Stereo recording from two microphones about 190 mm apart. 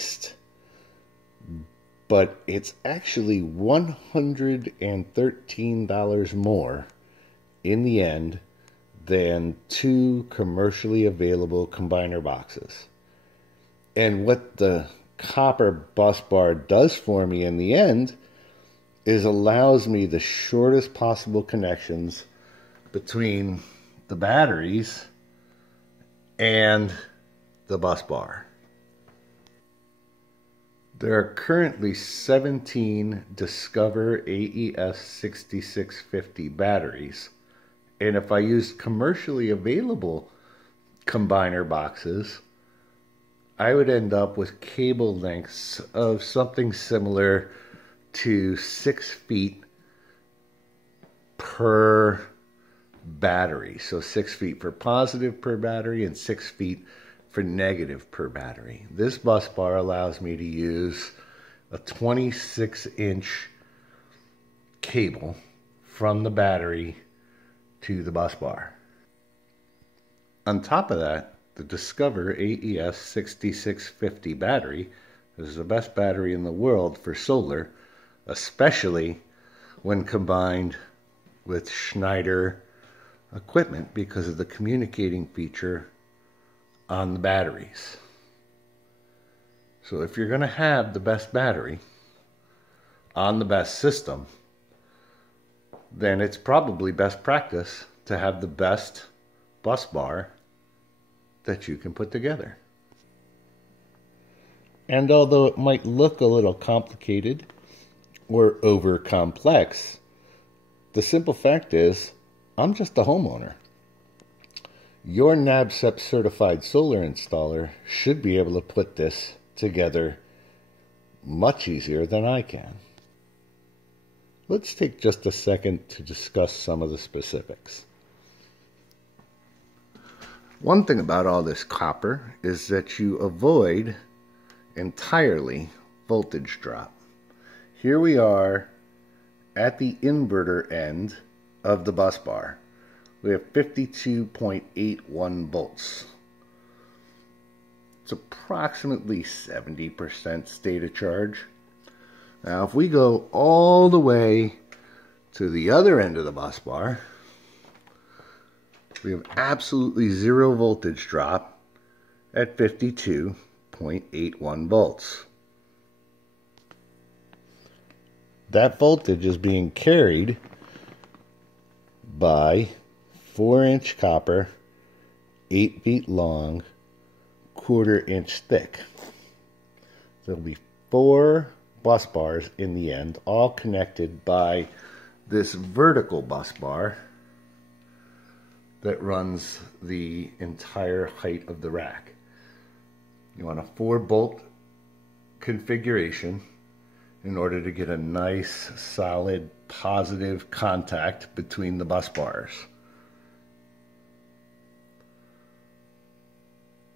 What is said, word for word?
but it's actually one hundred thirteen dollars more in the end than two commercially available combiner boxes. And what the copper bus bar does for me in the end is allows me the shortest possible connections between the batteries and the bus bar. There are currently seventeen Discover A E S sixty-six fifty batteries, and if I used commercially available combiner boxes, I would end up with cable lengths of something similar to six feet per battery. So six feet for positive per battery and six feet for negative per battery. This bus bar allows me to use a twenty-six inch cable from the battery to the bus bar. On top of that, the Discover A E S sixty-six fifty battery is the best battery in the world for solar, especially when combined with Schneider equipment because of the communicating feature on the batteries. So if you're going to have the best battery on the best system, then it's probably best practice to have the best bus bar that you can put together. And although it might look a little complicated or over complex, the simple fact is I'm just a homeowner. Your NABCEP certified solar installer should be able to put this together much easier than I can. Let's take just a second to discuss some of the specifics. One thing about all this copper is that you avoid entirely voltage drop. Here we are at the inverter end of the bus bar. We have fifty-two point eight one volts. It's approximately seventy percent state of charge. Now if we go all the way to the other end of the bus bar, we have absolutely zero voltage drop at fifty-two point eight one volts. That voltage is being carried by four inch copper, eight feet long, quarter inch thick. There'll be four bus bars in the end, all connected by this vertical bus bar that runs the entire height of the rack. You want a four bolt configuration in order to get a nice, solid, positive contact between the bus bars.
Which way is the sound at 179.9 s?
20° left (ahead or behind).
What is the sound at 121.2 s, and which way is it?
Speech, 30° left (ahead or behind).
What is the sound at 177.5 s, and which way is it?
Music, 35° left (ahead or behind).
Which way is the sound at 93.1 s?
5° left (ahead or behind).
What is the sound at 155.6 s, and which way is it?
Speech, 5° left (ahead or behind).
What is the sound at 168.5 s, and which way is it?
Speech, 25° left (ahead or behind).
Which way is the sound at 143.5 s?
90° left.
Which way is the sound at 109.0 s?
30° left (ahead or behind).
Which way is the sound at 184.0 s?
15° left (ahead or behind).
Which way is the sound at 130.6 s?
15° left (ahead or behind).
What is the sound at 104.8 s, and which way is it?
Speech, 30° left (ahead or behind).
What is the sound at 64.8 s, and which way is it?
Speech, 5° right (ahead or behind).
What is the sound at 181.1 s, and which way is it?
Speech, 20° left (ahead or behind).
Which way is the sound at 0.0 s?
25° left (ahead or behind).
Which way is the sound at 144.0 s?
10° left (ahead or behind).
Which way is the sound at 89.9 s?
Centre (ahead or behind).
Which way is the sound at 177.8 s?
25° left (ahead or behind).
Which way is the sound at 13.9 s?
25° left (ahead or behind).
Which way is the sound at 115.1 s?
30° left (ahead or behind).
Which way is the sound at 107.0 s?
55° left (ahead or behind).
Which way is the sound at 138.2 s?
10° left (ahead or behind).